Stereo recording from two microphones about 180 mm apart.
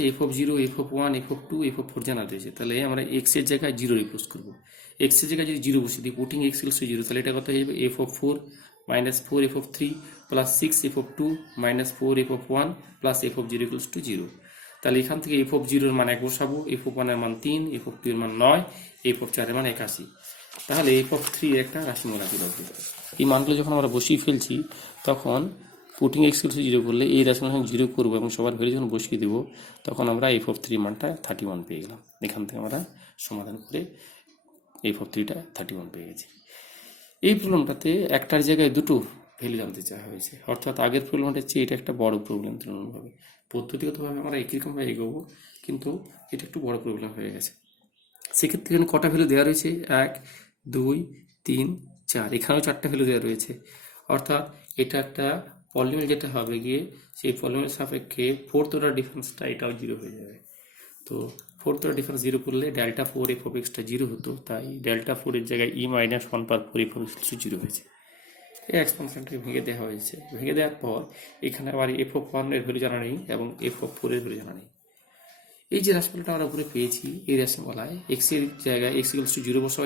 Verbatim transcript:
F of zero, F of one, F of two, F of four জানা রয়েছে। তাহলে আমরা এক্সের জায়গায় জিরো রিপ্লেস করবো। এক্সের জায়গায় যদি জিরো বসে দিই, putting x equals to zero, তাহলে এটা কত হয়ে যাবে? F of four minus four F of three plus six F of two minus four F of one plus F of zero equals to zero. তাহলে এখান থেকে এফ অফ জিরোর মান এক বসাবো, এফ অফ ওয়ানের মান তিন, এফ অফ টু এর মান নয়, এফ অফ চারের মান একাশি। তাহলে এফ অফ থ্রি একটা রাশিমালা চলে আসবে। এই মানগুলো যখন আমরা বসিয়ে ফেলছি তখন putting x equals to zero করলে এই রাশিমালা যখন জিরো করবো এবং সবার ভ্যালু যখন বসিয়ে দেবো তখন আমরা এফ অফ থ্রি মানটা থার্টি ওয়ান পেয়ে গেলাম। এখান থেকে আমরা সমাধান করে এফ অফ থ্রিটা থার্টি ওয়ান পেয়ে গেছি। এই প্রবলেমটাতে একটার জায়গায় দুটো ভ্যালু জানতে চাওয়া হয়েছে, অর্থাৎ আগের প্রবলেমটার চেয়ে এটা একটা বড় প্রবলেম তুলনামূলকভাবে। পদ্ধতিগতভাবে আমরা একই রকমভাবে এগোবো, কিন্তু এটা একটু বড় প্রবলেম হয়ে গেছে। সেক্ষেত্রে এখানে কটা ভ্যালু দেওয়া রয়েছে? এক, দুই, তিন, চার। এখানেও চারটা ভ্যালু দেওয়া রয়েছে, অর্থাৎ এটা একটা পলিনোমিয়াল যেটা হবে গিয়ে সেই পলিনোমিয়াল সাপেক্ষে ফোর্থ অর্ডার ডিফারেন্সটা এটাও জিরো হয়ে যাবে। তো ফোর্থ অর্ডার ডিফারেন্স জিরো করলে delta four F of extra zero হতো, তাই ডেল্টা ফোরের জায়গায় ই minus one power four F of x zero হয়েছে। এই এক্সপানশনটাকে ভেঙে দেওয়া হয়েছে। ভেঙে দেওয়ার পর এখানে আবার এফ অফ ওয়ানের ভ্যালু জানা নেই এবং এফ অফ ফোরের ভ্যালু জানা নেই। এই যে রাশিমালাটা আমরা উপরে পেয়েছি, এই রাশিমালায় এক্স এর জায়গায় এক্স ইকুয়ালস টু জিরো বসা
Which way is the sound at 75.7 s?
60° left (ahead or behind).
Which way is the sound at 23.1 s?
35° left (ahead or behind).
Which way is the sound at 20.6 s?
50° left (ahead or behind).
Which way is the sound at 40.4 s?
40° left (ahead or behind).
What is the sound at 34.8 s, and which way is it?
Speech, 35° left (ahead or behind).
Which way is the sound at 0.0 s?
55° left (ahead or behind).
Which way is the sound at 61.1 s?
65° left (ahead or behind).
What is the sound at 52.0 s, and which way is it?
Speech, 65° left (ahead or behind).